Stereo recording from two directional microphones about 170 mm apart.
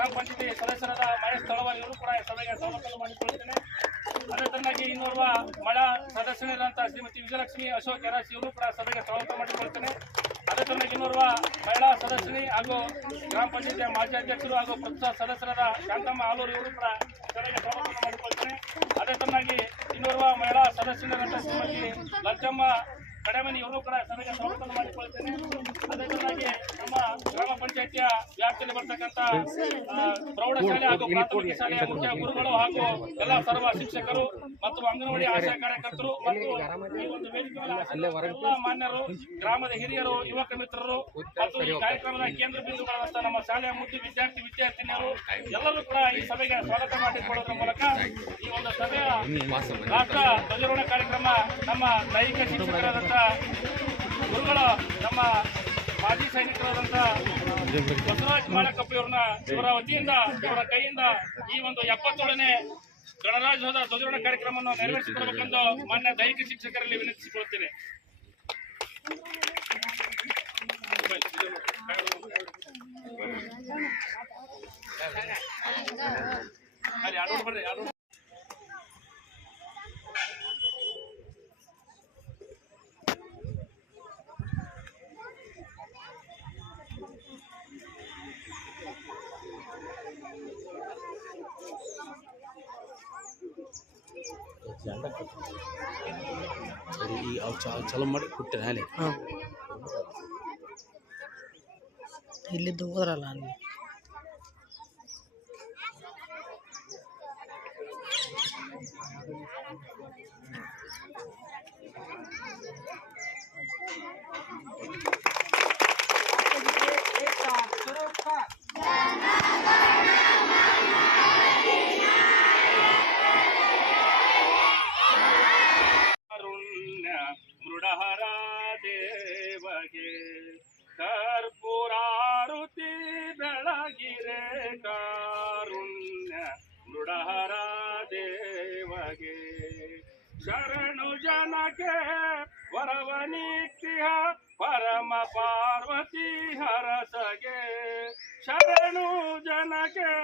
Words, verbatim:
ಗ್ರಾಮ ಪಂಚಾಯತಿ ಸದಸ್ಯರಾದ ಮಹೇಶ್ ತಳವಾರ್ ಇವರು ಕೂಡ ಸಭೆಗೆ ಸ್ವಾಗತ ಮಾಡಿಕೊಳ್ಳುತ್ತೇನೆ. ಅದೇ ತರನಾಗಿ ಇನ್ನೋರ್ವ ಮಹಿಳಾ ಸದಸ್ಯರಾದಂತಹ ಶ್ರೀಮತಿ ವಿಜಯಲಕ್ಷ್ಮಿ ಅಶೋಕ್ ಯರಾಶಿ ಇವರು ಕೂಡ ಸಭೆಗೆ ಸ್ವಾಗತ ಮಾಡಿಕೊಳ್ಳುತ್ತೇನೆ. ಅದೇ ತರನಾಗಿ ಇನ್ನೋರ್ವ ಮಹಿಳಾ ಸದಸ್ಯನಿ ಹಾಗೂ ಗ್ರಾಮ ಪಂಚಾಯತಿಯ ಮಾಜಿ ಅಧ್ಯಕ್ಷರು ಹಾಗೂ ಪ್ರಸ್ತುತ ಸದಸ್ಯರಾದ ಶಾಂತಮ್ಮ ಆಲೂರು ಇವರು ಕೂಡ ಸಭೆಗೆ ಸ್ವಾಗತ ಮಾಡಿಕೊಳ್ಳುತ್ತೇನೆ. ಅದೇ ತರನಾಗಿ ಇನ್ನೋರ್ವ ಮಹಿಳಾ ಸದಸ್ಯರಾದಂತಹ ಶ್ರೀಮತಿ ಲಂಚಮ್ಮ ಕಡೆಮನಿ ಇವರು ಕೂಡ ಸಭೆಗೆ ಸ್ವಾಗತ ಮಾಡಿಕೊಳ್ಳುತ್ತೇನೆ. ಅದೇ ತರನಾಗಿ ನಮ್ಮ ಗ್ರಾಮ ಪಂಚಾಯಿತಿಯ ವ್ಯಾಪ್ತಿಯಲ್ಲಿ ಬರ್ತಕ್ಕಂಥ ಪ್ರೌಢಶಾಲೆ ಹಾಗೂ ಪ್ರಾಥಮಿಕ ಶಾಲೆಯ ಮುಖ್ಯ ಗುರುಗಳು ಹಾಗೂ ಎಲ್ಲ ಸರ್ವ ಶಿಕ್ಷಕರು ಮತ್ತು ಅಂಗನವಾಡಿ ಆಶಾ ಕಾರ್ಯಕರ್ತರು ಮತ್ತು ಈ ಒಂದು ವೇದಿಕೆ ಮಾನ್ಯರು, ಗ್ರಾಮದ ಹಿರಿಯರು, ಯುವಕ ಮಿತ್ರರು ಮತ್ತು ಈ ಕಾರ್ಯಕ್ರಮದ ಕೇಂದ್ರ ಬಿಂದುಗಳಾದಂತಹ ನಮ್ಮ ಶಾಲೆಯ ಮುಖ್ಯ ವಿದ್ಯಾರ್ಥಿ ವಿದ್ಯಾರ್ಥಿನಿಯರು ಎಲ್ಲರೂ ಕೂಡ ಈ ಸಭೆಗೆ ಸ್ವಾಗತ ಮಾಡಿಕೊಳ್ಳುವುದರ ಮೂಲಕ ಈ ಒಂದು ಸಭೆಯ ರಾಷ್ಟ್ರ ಧ್ವಜಾರೋಹಣ ಕಾರ್ಯಕ್ರಮ ನಮ್ಮ ದೈಹಿಕ ಶಿಕ್ಷಕರಾದಂತಹ ಗುರುಗಳ ನಮ್ಮ ಮಾಜಿ ಸೈನಿಕರಾದಂಥ ಬಸವರಾಜ ಮಾಳಕಪ್ಪ ಇವ್ರನ್ನ ಇವರ ವತಿಯಿಂದ ಇವರ ಕೈಯಿಂದ ಈ ಒಂದು ಎಪ್ಪತ್ತೇಳನೇ ಗಣರಾಜ್ಯೋತ್ಸವದ ಧ್ವಜಾರೋಹಣ ಕಾರ್ಯಕ್ರಮವನ್ನು ನೆರವೇರಿಸಿಕೊಡಬೇಕೆಂದು ಮಾನ್ಯ ದೈಹಿಕ ಶಿಕ್ಷಕರಲ್ಲಿ ವಿನಂತಿಸಿಕೊಳ್ಳುತ್ತೇನೆ. ಚಲೋ ಮಾಡಿ ಕೊಟ್ಟೆ ಅಲ್ಲಿ ಇಲ್ಲಿದ್ದು ಹೋದ್ರಲ್ಲ ಅಲ್ಲಿ ಕರ್ಪೂರಾರುತಿ ಬೆಳಗಿರೆ ಕಾರುಣ್ಯ ಮೃಡಹರ ದೇವಗೆ ಶರಣು ಜನಕ್ಕೆ ವರವನಿತ್ಯ ಪರಮ ಪಾರ್ವತಿ ಹರಸಗೆ ಶರಣು ಜನಕ್ಕೆ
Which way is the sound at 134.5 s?
5° right (ahead or behind).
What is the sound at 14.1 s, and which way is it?
A man's voice, 20° right (ahead or behind).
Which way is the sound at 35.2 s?
25° right (ahead or behind).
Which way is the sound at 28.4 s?
25° right (ahead or behind).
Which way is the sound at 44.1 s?
20° right (ahead or behind).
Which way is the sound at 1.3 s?
20° right (ahead or behind).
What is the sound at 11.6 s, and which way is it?
A man's voice, 20° right (ahead or behind).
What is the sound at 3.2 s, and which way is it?
Speech, 20° left (ahead or behind).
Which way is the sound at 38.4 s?
25° right (ahead or behind).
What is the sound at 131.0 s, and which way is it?
Synthetic singing, 10° right (ahead or behind).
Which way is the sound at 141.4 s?
30° right (ahead or behind).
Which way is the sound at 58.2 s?
15° right (ahead or behind).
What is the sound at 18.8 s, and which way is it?
Speech, 55° left (ahead or behind).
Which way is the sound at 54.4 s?
15° right (ahead or behind).